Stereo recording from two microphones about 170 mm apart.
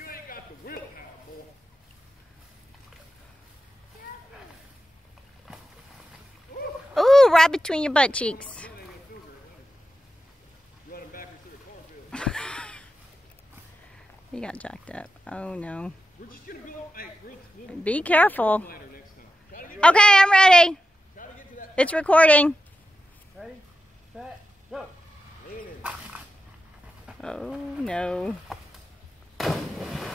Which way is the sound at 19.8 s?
5° left (ahead or behind).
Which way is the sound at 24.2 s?
Centre (ahead or behind).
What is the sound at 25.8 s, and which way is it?
Creak, 5° right (ahead or behind).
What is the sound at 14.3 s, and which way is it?
Speech, 5° left (ahead or behind).